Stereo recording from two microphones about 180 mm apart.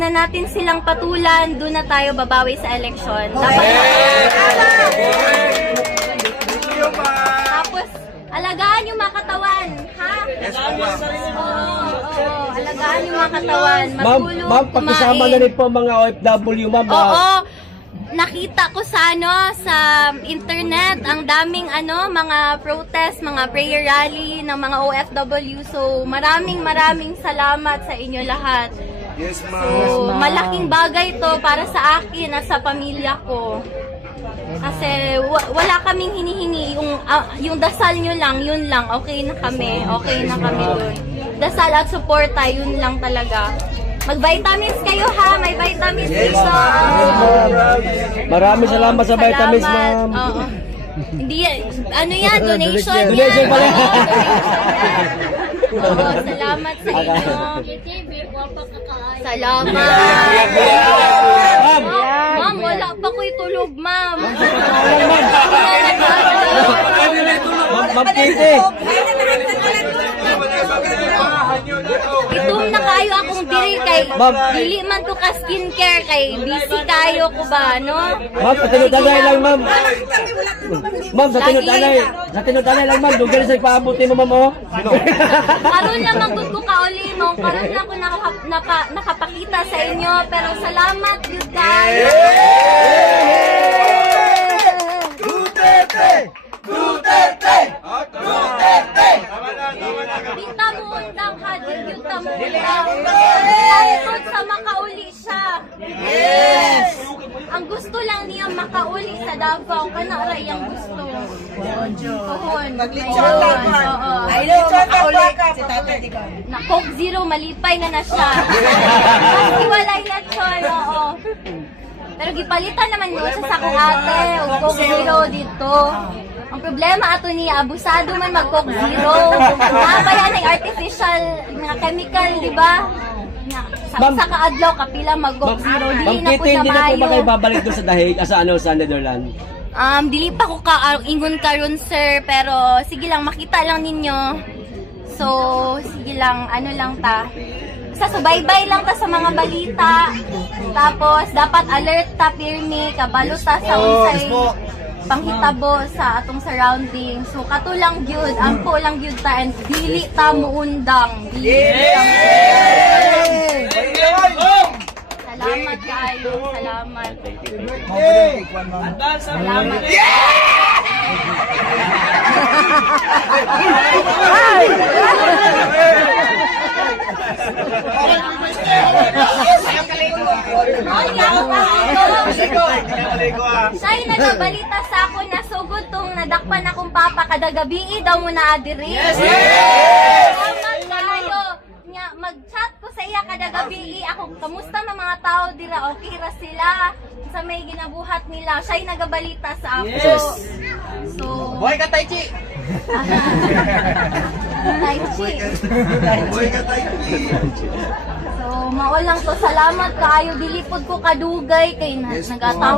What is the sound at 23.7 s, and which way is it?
A woman's voice, 10° right (ahead or behind).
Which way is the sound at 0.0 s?
10° right (ahead or behind).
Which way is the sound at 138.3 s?
40° left (ahead or behind).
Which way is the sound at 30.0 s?
10° right (ahead or behind).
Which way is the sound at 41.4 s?
5° right (ahead or behind).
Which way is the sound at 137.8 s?
25° left (ahead or behind).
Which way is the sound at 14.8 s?
10° left (ahead or behind).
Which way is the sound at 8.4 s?
Centre (ahead or behind).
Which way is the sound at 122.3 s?
10° right (ahead or behind).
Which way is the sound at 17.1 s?
Centre (ahead or behind).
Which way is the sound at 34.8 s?
10° right (ahead or behind).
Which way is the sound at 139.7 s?
10° right (ahead or behind).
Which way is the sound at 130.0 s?
10° right (ahead or behind).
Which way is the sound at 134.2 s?
10° right (ahead or behind).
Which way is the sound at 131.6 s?
15° right (ahead or behind).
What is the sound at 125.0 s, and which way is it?
A woman's voice, 20° right (ahead or behind).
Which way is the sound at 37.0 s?
5° right (ahead or behind).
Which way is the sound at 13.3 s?
Centre (ahead or behind).